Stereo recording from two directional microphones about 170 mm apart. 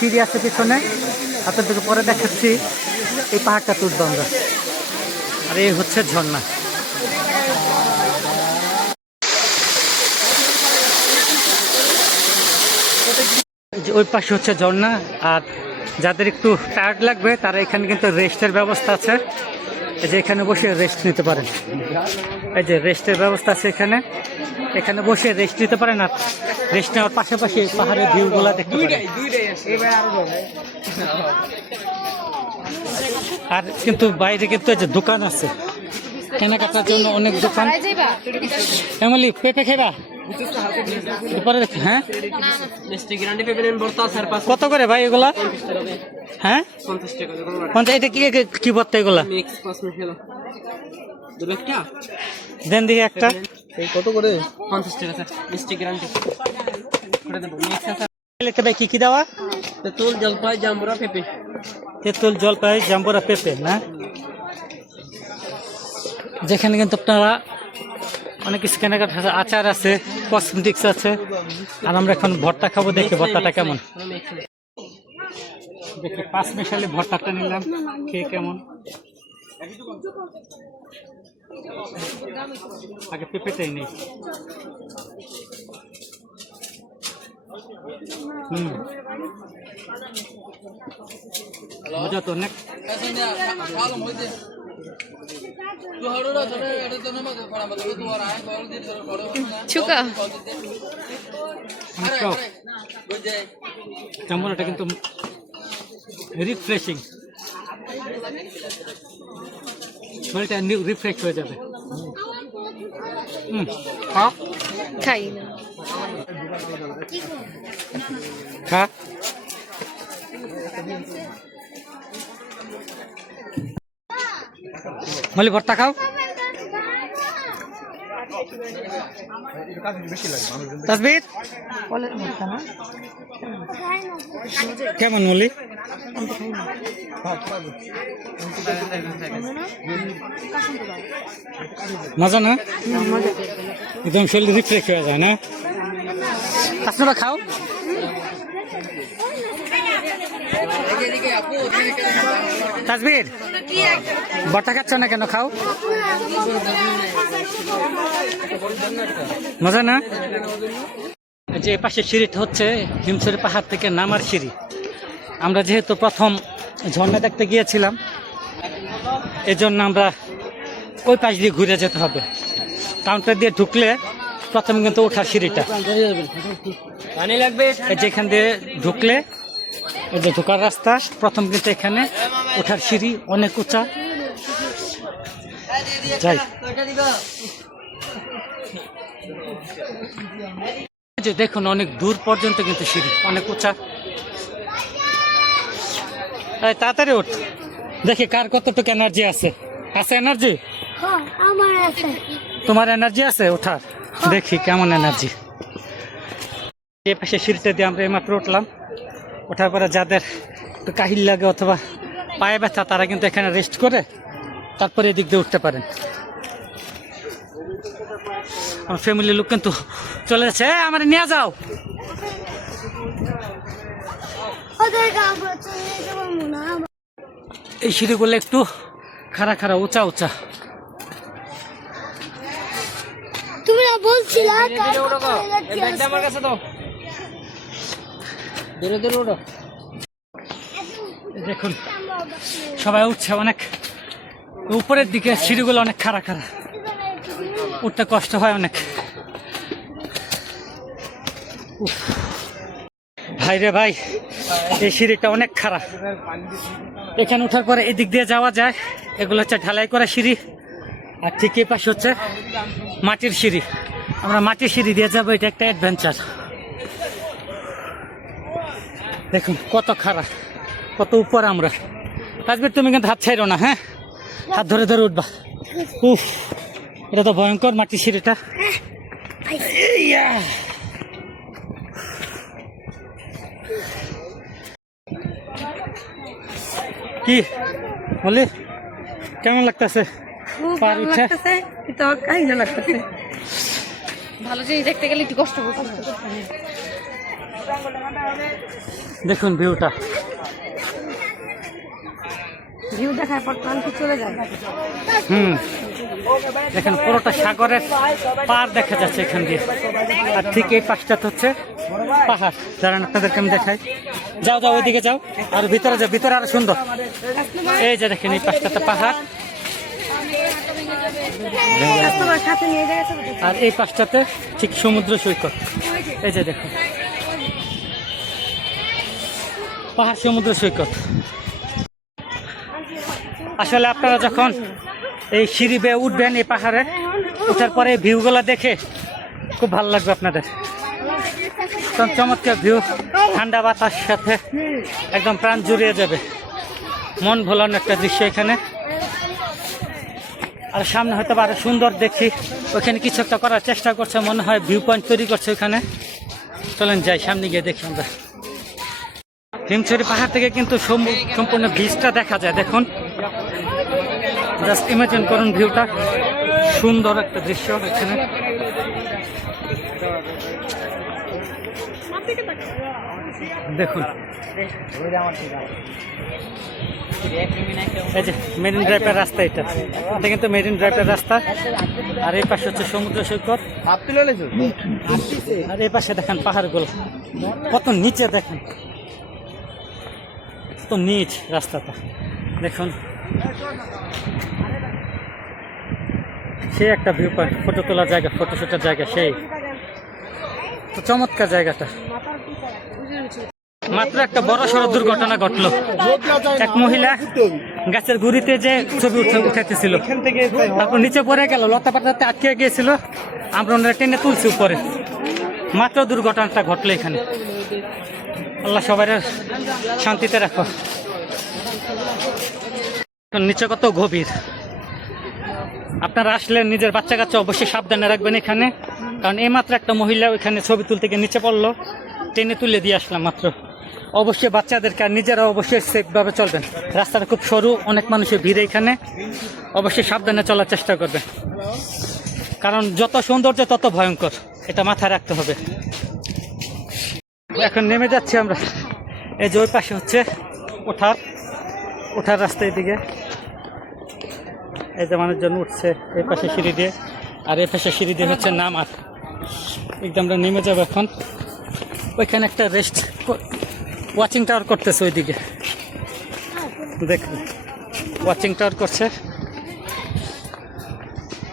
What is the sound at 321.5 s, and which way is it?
Speech, 20° right (ahead or behind).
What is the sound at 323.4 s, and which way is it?
Speech, 35° right (ahead or behind).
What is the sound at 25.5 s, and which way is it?
A man's voice, 5° left (ahead or behind).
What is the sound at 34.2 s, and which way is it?
Speech, 10° left (ahead or behind).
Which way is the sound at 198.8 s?
40° right (ahead or behind).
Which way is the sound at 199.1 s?
55° right (ahead or behind).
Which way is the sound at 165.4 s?
5° right (ahead or behind).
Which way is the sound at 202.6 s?
15° right (ahead or behind).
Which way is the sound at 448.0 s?
10° right (ahead or behind).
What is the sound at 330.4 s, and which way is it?
Speech, 15° left (ahead or behind).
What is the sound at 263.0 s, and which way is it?
Speech, centre (ahead or behind).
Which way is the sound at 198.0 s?
50° right (ahead or behind).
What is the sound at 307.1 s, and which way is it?
Speech, 5° right (ahead or behind).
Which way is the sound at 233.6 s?
35° right (ahead or behind).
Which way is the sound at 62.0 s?
10° right (ahead or behind).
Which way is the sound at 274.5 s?
20° right (ahead or behind).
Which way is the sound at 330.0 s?
40° left (ahead or behind).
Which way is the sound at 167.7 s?
20° right (ahead or behind).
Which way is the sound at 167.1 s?
20° left (ahead or behind).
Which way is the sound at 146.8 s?
20° right (ahead or behind).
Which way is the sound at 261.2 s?
45° right (ahead or behind).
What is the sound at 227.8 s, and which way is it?
Speech, centre (ahead or behind).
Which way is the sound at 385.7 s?
15° left (ahead or behind).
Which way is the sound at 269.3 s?
25° right (ahead or behind).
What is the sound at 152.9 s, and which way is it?
Speech, 15° right (ahead or behind).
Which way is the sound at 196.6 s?
5° left (ahead or behind).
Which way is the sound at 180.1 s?
45° right (ahead or behind).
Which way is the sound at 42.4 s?
45° right (ahead or behind).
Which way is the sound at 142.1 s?
35° right (ahead or behind).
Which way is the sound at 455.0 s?
5° right (ahead or behind).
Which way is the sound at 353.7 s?
Centre (ahead or behind).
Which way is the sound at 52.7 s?
10° right (ahead or behind).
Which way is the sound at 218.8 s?
15° right (ahead or behind).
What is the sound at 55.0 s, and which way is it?
Speech, 20° right (ahead or behind).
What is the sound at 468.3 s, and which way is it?
Speech, 5° right (ahead or behind).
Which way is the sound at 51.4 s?
35° right (ahead or behind).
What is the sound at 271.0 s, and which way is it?
Speech, 20° right (ahead or behind).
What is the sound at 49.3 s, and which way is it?
Speech, 35° right (ahead or behind).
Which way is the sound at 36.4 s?
35° left (ahead or behind).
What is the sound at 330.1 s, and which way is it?
Speech, 40° left (ahead or behind).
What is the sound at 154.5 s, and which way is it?
Speech, 15° right (ahead or behind).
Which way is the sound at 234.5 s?
15° right (ahead or behind).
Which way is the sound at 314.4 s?
35° right (ahead or behind).